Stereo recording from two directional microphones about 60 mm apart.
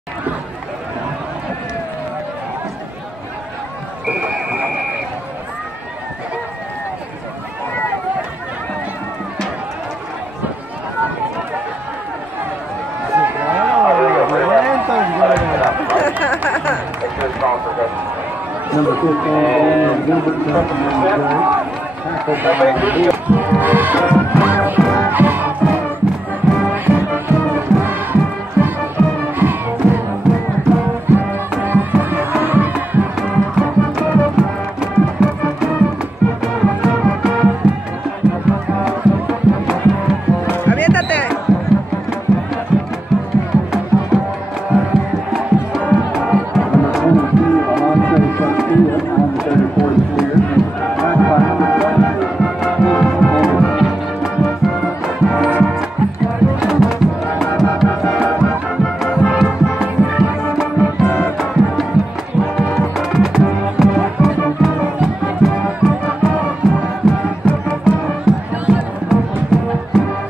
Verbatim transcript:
Number fifteen, Gilbert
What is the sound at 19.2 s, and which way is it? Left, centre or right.
Speech, centre.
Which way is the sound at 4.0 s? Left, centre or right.
Centre.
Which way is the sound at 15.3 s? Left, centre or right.
Right.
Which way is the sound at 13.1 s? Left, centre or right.
Right.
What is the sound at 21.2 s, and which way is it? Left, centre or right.
Speech, right.